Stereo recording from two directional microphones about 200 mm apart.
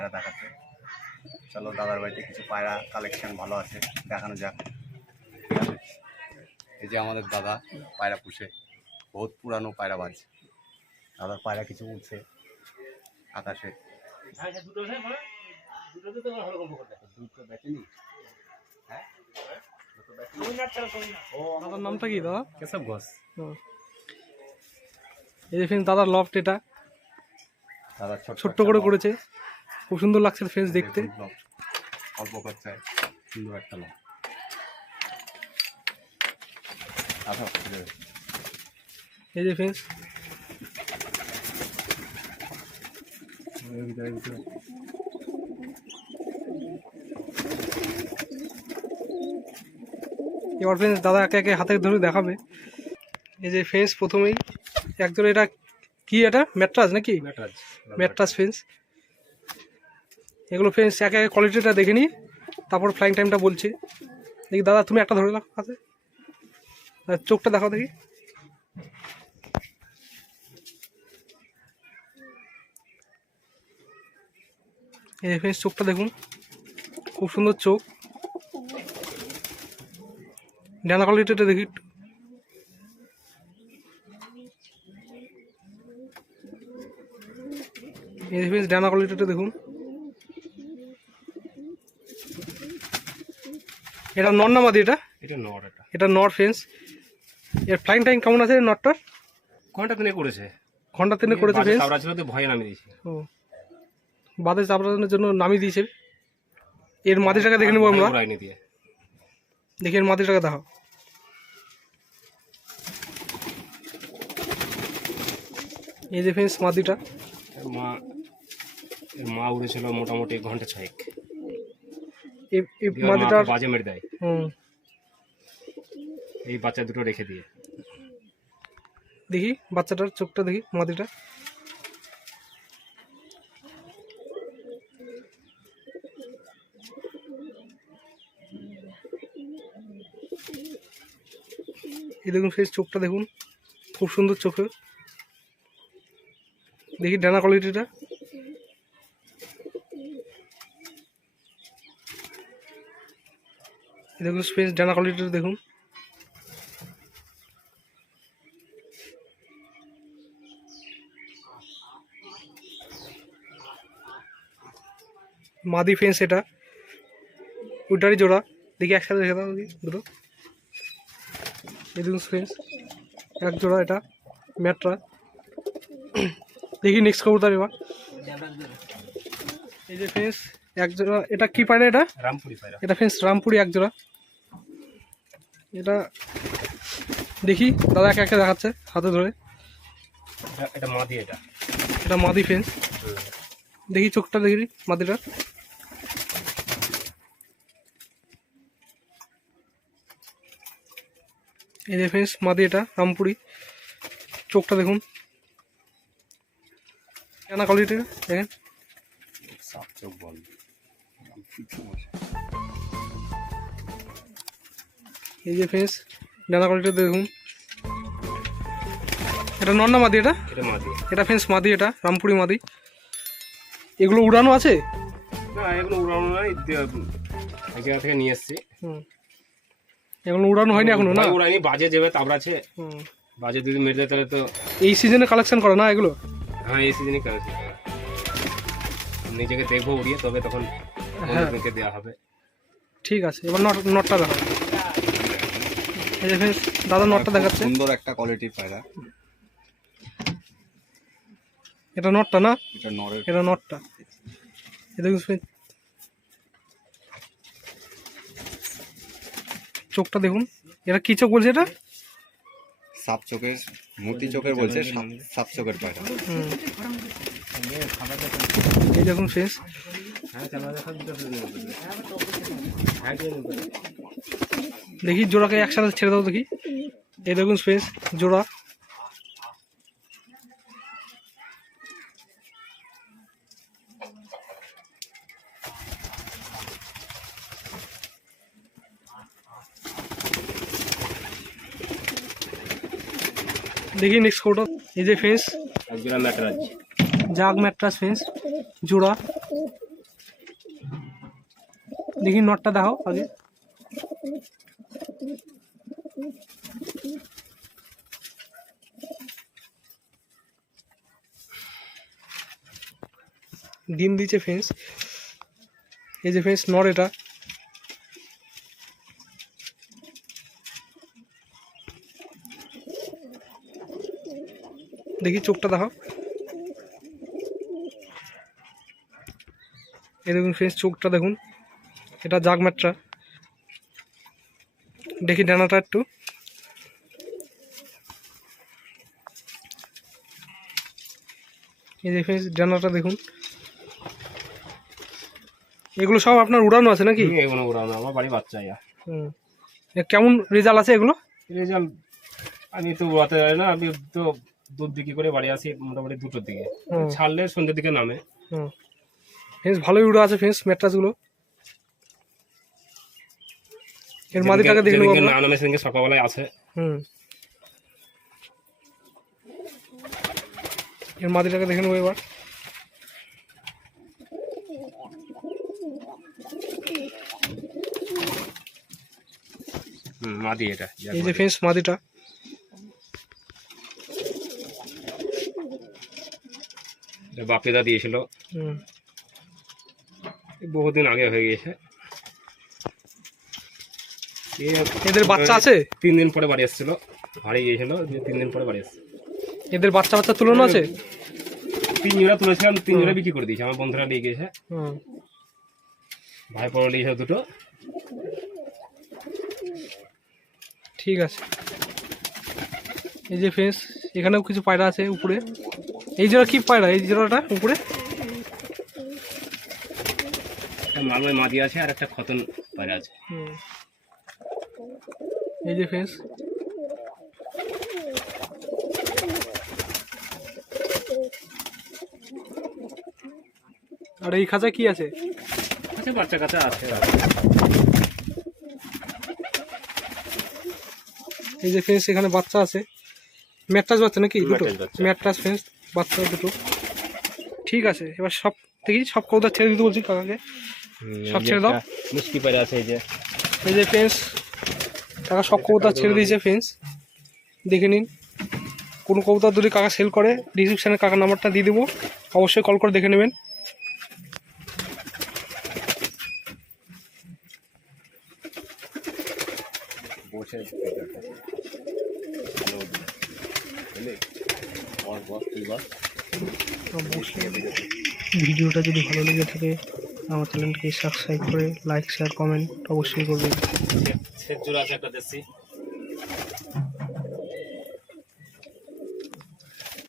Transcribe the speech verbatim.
দেখাচ্ছে। চলো দাদার বাড়িতে কিছু পায়রা কালেকশন ভালো আছে, দেখানো যাক। এই যে আমাদের দাদা পায়রা পুষে, বহুত পুরানো পায়রা বাজ। দাদার পায়রা কিছু উঠছে আকাশে। দাদার নামটা কি দাদা? কেশব ঘোষ। এই যে ফ্রেন্ডস দাদার লফট, এটা দাদা ছোট্ট করে করেছে, খুব সুন্দর লাগছে ফ্রেন্ডস দেখতে। অল্প খরচায় সুন্দর একটা লফট। এই যে ফ্রেন্ডস এবার ফ্রেন্ডস দাদা একে একে হাতে ধরে দেখাবে। এই যে ফ্রেন্ডস প্রথমেই একজন, এটা কি, এটা ম্যাট্রাস নাকি? ম্যাট্রাস ম্যাট্রাস ফ্রেন্ডস। এগুলো ফ্রেন্ডস একে একে কোয়ালিটিটা দেখে নিই, তারপর ফ্লাইং টাইমটা বলছি। দেখি দাদা তুমি একটা ধরে রাখো হাতে, চোখটা দেখাও দেখি। এই ফ্রেন্ডস চোখটা দেখুন, খুব সুন্দর চোখ। ডানা কোয়ালিটিটা দেখি একটু। এই ফ্রেন্ডস ডানা কোয়ালিটিটা দেখুন। এটা নর না মাদি? এটা এটা নর। এটা এটা নর ফ্রেন্ডস। এর ফ্লাইং টাইম কেমন আছে নটটার? ঘন্টা তিনে করেছে। ঘন্টা তিনে করেছে ফ্রেন্ডস। চাবড়া ছিল তো ভয়ে নামিয়ে দিয়েছে। ও বাদে চাবড়ানোর জন্য নামিয়ে দিয়েছে। এর মাদিটাকে দেখে নেবো আমরা। দেখি এর মাদিটাকে দেখো। এই যে ফ্রেন্ডস মাদিটা, মা এর মা উড়েছিল মোটামুটি ঘন্টা ছয়েক। এই এই মাদিটা বাজে মেরে দেয়। হুম এই বাচ্চা দুটো রেখে দিয়ে দেখি বাচ্চাটার চোখটা দেখি মাদিটা। এই দেখুন ফ্রেন্ডস চোখটা দেখুন, খুব সুন্দর চোখে। দেখি ডানা কোয়ালিটিটা। দেখুন ফ্রেন্ডস ডানা কোয়ালিটিটা দেখুন। মাদি ফ্রেন্ডস এটা, উডারি জোড়া। দেখি একসাথে দেখে দাও দেখি দুটো। এই দেখুন ফ্রেন্ডস এক জোড়া, এটা ম্যাট্রা। দেখি নেক্সট কবুতর এবার। এই যে ফ্রেন্ডস এক জোড়া, এটা কি পায়রা? এটা রামপুরি পায়রা। এটা ফ্রেন্ডস রামপুরি এক জোড়া। এটা দেখি দাদা একে একে দেখাচ্ছে হাতে ধরে। এটা মাদি। এটা এটা মাদি ফ্রেন্ডস। দেখি চোখটা দেখি মাদিটা। এই যে ফ্রেন্ডস মাদি, এটা রামপুরি। চোখটা দেখুন, ডানা কোয়ালিটি দেখেন। এই যে ফ্রেন্ডস ডানা কোয়ালিটি দেখুন। এটা নর না মাদি? এটা এটা মাদি। এটা ফ্রেন্ডস মাদি, এটা রামপুরি মাদি। এগুলো উড়ানো আছে? না এগুলো উড়ানো নয়, এই জায়গা থেকে নিয়ে এসেছি। হুম এগুলো উড়ানো হয়নি এখনো? না উড়াইনি, বাজে যাবে তাবড়া আছে। হুম বাজে যদি মেরে দেয় তাহলে তো। এই সিজনে কালেকশন করা না এগুলো? হ্যাঁ এই সিজনে কালেকশন করা। নিজেকে দেখবো উড়িয়ে, তবে তখন অন্যকে দেওয়া হবে। ঠিক আছে এবার নট নটটা দেখো। এই যে ফ্রেন্ডস দাদা নটটা দেখাচ্ছে। সুন্দর একটা কোয়ালিটি পায়রা। এটা নটটা না? এটা নরের। এটা নটটা। এই দেখুন চোখটা দেখুন, এটা কি চোখ বলছে? এটা সাপ চোখের, মতি চোখের বলছে, সাপ চোখের পায়রা। এই দেখুন ফেস, দেখি জোড়াকে একসাথে ছেড়ে দাও দেখি। এই দেখুন ফেস জোড়া, দেখি নেক্সট ফটো। এই যে ফেস জাগ ম্যাট্রাস ফেস জোড়া, দেখি নটটা দেখাও আগে। ডিম দিচ্ছে ফেন্স। এই যে ফেন্স নর, এটা দেখি চোখটা দেখাও। এই দেখুন ফেস চোখটা দেখুন, এটা জাগমাত্রা। দেখি ডানাটা একটু, এই যে ফেস ডানাটা দেখুন। এগুলো সব আপনার উড়ানো আছে নাকি? এগুলো উড়ানো, আমার বাড়ি বাচ্চা। হুম, কেমন রেজাল্ট আছে এগুলো? রেজাল্ট আমি তো উড়াতে যাই না, আমি তো দুধ বিক্রি করে বাড়ি আসি মোটামুটি দুটোর দিকে, ছাড়লে সন্ধ্যের দিকে নামে। হুম, ফেন্স ভালোই উড়া আছে ফেন্স ম্যাট্রাসগুলো। এর মাদিটাকে দেখে নেব না, নামে সেদিকে সকালবেলায় আছে। হুম, এর মাদিটাকে দেখে নেব এবার। হুম, মাদি এটা। এই যে ফেন্স মাদিটা, বাপেদা দিয়েছিল বহুদিন আগে, হয়ে গিয়েছে। এদের বাচ্চা আছে, তিন দিন পরে বাড়ি এসেছিল, হারিয়ে গিয়েছিল, তিন দিন পরে বাড়ি এসছে। এদের বাচ্চা বাচ্চা তুলনা আছে, তিন জোড়া তুলেছিলাম, তিন জোড়া বিক্রি করে দিয়েছি, আমার বন্ধুরা নিয়ে গিয়েছে। ভাই পরে নিয়েছে দুটো। ঠিক আছে, এই যে ফেন্স এখানেও কিছু পায়রা আছে উপরে। এই জোড়া কি পায়রা? এই জোড়াটা উপরে মালয় মাদি আছে, আর একটা খতন পায়রা আছে। এই যে ফেন্স, আর এই খাঁচা কি আছে? আচ্ছা, বাচ্চা কাচ্চা আছে। এই যে ফেন্স এখানে বাচ্চা আছে, ম্যাট্রাস বাচ্চা নাকি? দুটো ম্যাট্রাস ফেন্স বাচ্চা দুটো। ঠিক আছে, এবার সব দেখি, সব কৌদা ছেড়ে দিতে বলছি কাকাকে, সব ছেড়ে দাও। মিষ্টি পায়রা আছে, এই যে এই যে ফেন্স কাকা সব কৌদা ছেড়ে দিয়েছে ফেন্স, দেখে নিন। কোনো কৌদা যদি কাকা সেল করে, ডিসক্রিপশানে কাকার নাম্বারটা দিয়ে দেবো, অবশ্যই কল করে দেখে নেবেন। ভিডিওটা যদি ভালো লেগে থাকে আমার চ্যানেলকে সাবস্ক্রাইব করে লাইক শেয়ার কমেন্ট অবশ্যই করবেন।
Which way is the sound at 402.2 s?
35° right (ahead or behind).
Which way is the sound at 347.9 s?
20° right (ahead or behind).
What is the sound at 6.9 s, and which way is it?
Speech, 25° left (ahead or behind).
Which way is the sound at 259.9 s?
Centre (ahead or behind).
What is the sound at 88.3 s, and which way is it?
Speech, 5° right (ahead or behind).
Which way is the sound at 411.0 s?
5° left (ahead or behind).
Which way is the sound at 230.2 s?
5° left (ahead or behind).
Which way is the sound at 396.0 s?
50° right (ahead or behind).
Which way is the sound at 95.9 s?
Centre (ahead or behind).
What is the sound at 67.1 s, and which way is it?
Speech, centre (ahead or behind).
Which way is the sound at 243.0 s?
5° left (ahead or behind).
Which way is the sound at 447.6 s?
Centre (ahead or behind).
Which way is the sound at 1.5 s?
5° right (ahead or behind).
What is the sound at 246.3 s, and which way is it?
Speech, 5° right (ahead or behind).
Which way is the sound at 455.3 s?
5° left (ahead or behind).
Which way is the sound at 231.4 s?
25° right (ahead or behind).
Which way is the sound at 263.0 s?
40° right (ahead or behind).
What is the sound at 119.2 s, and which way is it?
Speech, 35° right (ahead or behind).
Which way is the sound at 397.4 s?
50° right (ahead or behind).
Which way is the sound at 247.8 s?
35° right (ahead or behind).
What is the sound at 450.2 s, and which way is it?
Speech, 10° right (ahead or behind).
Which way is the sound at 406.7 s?
45° right (ahead or behind).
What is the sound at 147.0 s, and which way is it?
Speech, 5° right (ahead or behind).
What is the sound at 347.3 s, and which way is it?
A man's voice, 35° right (ahead or behind).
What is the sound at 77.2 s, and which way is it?
A man's voice, 5° right (ahead or behind).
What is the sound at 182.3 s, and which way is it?
Speech, centre (ahead or behind).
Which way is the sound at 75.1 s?
5° right (ahead or behind).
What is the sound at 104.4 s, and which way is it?
A man's voice, 5° left (ahead or behind).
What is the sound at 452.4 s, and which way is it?
Speech, 40° left (ahead or behind).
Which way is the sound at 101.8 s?
15° right (ahead or behind).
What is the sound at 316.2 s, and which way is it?
Speech, 5° right (ahead or behind).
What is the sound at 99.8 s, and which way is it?
A man's voice, 10° right (ahead or behind).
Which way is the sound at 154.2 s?
5° right (ahead or behind).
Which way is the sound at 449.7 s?
30° right (ahead or behind).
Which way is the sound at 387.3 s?
50° right (ahead or behind).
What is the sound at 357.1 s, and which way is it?
Speech, 35° right (ahead or behind).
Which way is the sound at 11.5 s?
15° left (ahead or behind).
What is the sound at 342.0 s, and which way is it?
Speech, 5° right (ahead or behind).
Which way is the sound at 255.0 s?
Centre (ahead or behind).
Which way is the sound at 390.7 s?
50° right (ahead or behind).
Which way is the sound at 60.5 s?
5° left (ahead or behind).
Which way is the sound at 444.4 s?
20° right (ahead or behind).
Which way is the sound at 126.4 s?
35° right (ahead or behind).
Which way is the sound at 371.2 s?
5° right (ahead or behind).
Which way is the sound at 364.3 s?
5° right (ahead or behind).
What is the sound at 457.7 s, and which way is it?
Speech, centre (ahead or behind).